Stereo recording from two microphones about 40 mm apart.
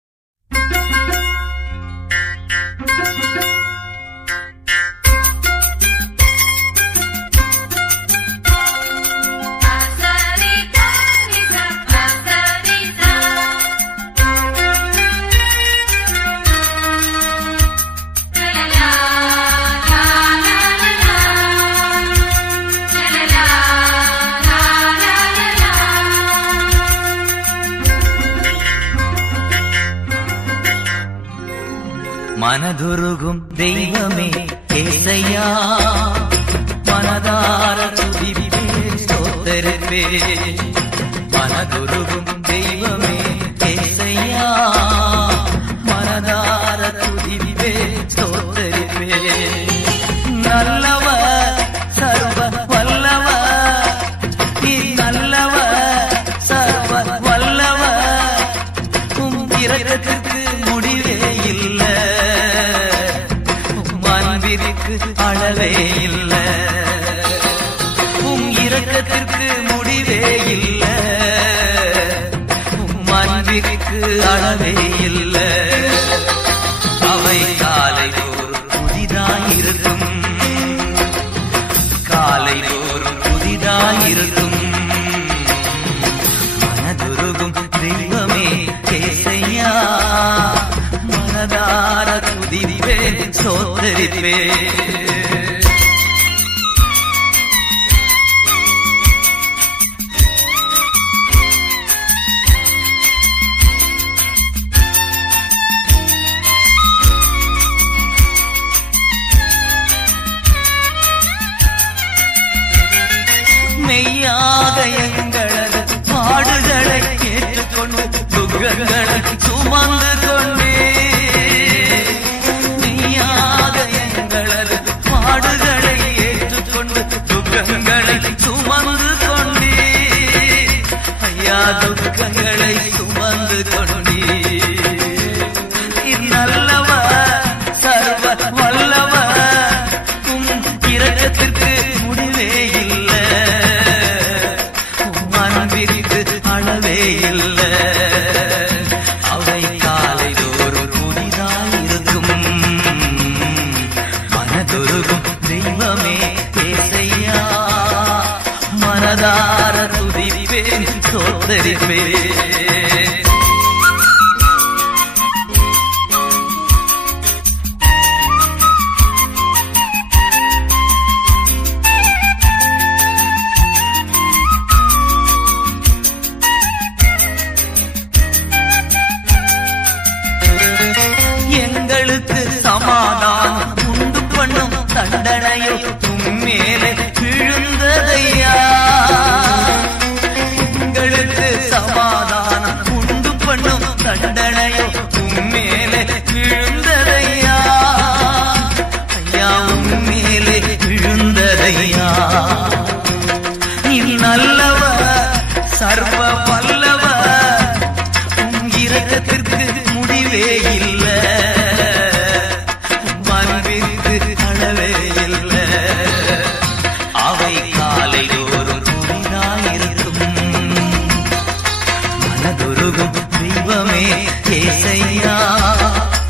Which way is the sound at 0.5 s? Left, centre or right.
Left.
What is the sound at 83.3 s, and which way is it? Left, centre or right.
Music, left.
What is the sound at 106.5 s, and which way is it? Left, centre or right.
Music, left.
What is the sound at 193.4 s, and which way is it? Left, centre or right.
Music, left.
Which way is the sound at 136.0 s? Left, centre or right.
Left.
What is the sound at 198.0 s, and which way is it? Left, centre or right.
Music, left.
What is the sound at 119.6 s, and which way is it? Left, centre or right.
Music, left.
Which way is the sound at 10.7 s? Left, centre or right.
Left.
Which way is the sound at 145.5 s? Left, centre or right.
Left.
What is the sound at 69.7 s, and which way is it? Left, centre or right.
Music, left.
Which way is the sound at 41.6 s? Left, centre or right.
Left.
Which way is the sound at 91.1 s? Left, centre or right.
Left.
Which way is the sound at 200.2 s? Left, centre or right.
Left.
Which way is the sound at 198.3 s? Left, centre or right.
Left.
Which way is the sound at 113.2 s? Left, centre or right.
Left.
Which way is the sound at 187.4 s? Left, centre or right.
Left.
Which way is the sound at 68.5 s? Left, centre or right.
Left.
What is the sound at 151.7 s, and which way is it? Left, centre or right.
Music, left.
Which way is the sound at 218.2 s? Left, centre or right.
Left.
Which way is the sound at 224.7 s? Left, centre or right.
Left.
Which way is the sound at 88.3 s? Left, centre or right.
Left.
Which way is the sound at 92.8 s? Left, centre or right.
Left.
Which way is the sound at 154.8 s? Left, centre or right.
Left.